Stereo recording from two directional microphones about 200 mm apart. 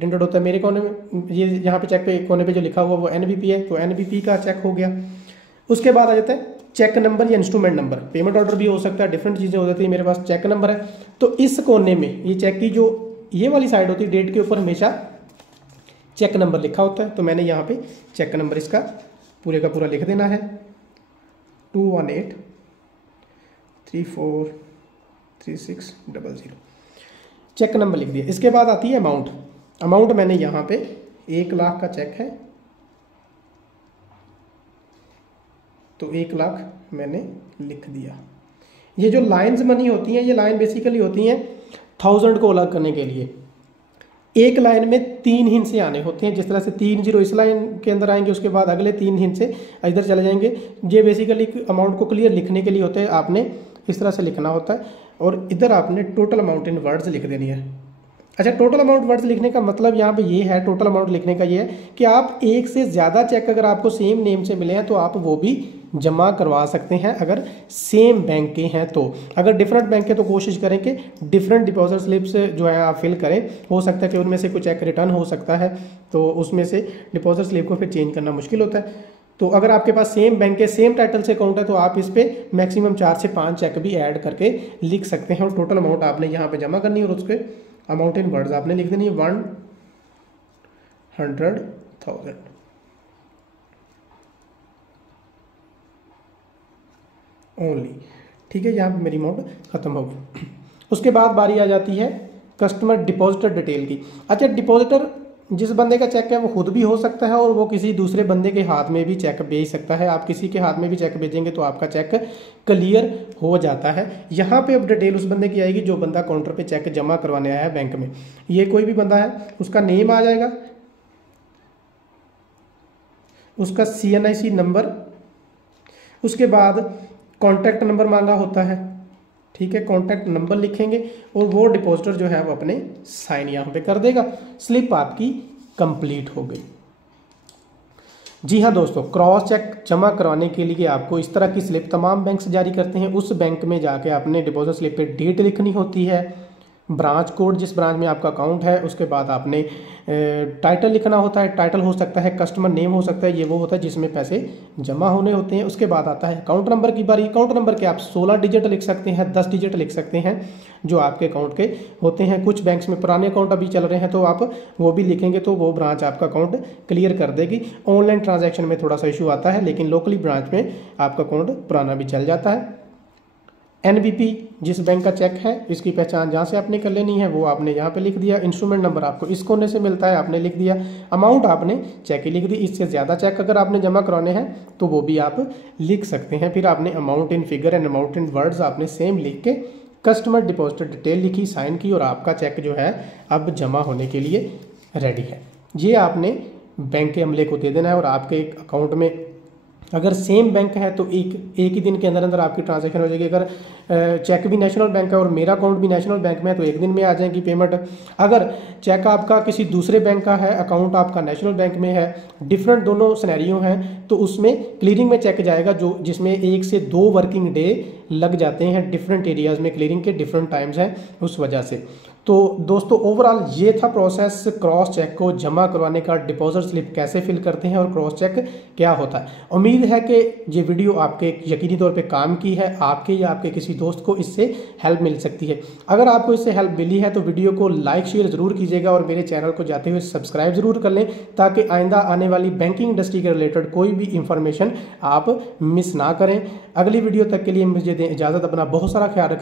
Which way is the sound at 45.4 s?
30° right (ahead or behind).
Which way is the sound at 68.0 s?
30° right (ahead or behind).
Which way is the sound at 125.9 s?
50° right (ahead or behind).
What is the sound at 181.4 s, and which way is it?
A man's voice, 30° right (ahead or behind).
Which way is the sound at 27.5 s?
25° right (ahead or behind).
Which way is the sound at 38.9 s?
50° right (ahead or behind).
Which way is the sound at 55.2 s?
40° right (ahead or behind).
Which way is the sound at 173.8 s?
35° right (ahead or behind).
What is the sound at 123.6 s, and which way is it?
Speech, 50° right (ahead or behind).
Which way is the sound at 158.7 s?
30° right (ahead or behind).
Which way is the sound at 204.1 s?
25° right (ahead or behind).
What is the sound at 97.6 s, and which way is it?
A man's voice, 55° right (ahead or behind).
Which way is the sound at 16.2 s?
30° right (ahead or behind).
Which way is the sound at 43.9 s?
45° right (ahead or behind).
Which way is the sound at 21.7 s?
50° right (ahead or behind).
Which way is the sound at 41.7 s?
30° right (ahead or behind).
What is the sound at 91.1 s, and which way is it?
Speech, 50° right (ahead or behind).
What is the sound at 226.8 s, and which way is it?
Speech, 30° right (ahead or behind).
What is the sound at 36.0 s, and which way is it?
Speech, 50° right (ahead or behind).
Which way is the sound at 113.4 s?
35° right (ahead or behind).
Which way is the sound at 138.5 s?
25° right (ahead or behind).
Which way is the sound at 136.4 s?
25° right (ahead or behind).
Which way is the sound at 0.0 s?
30° right (ahead or behind).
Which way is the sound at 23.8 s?
50° right (ahead or behind).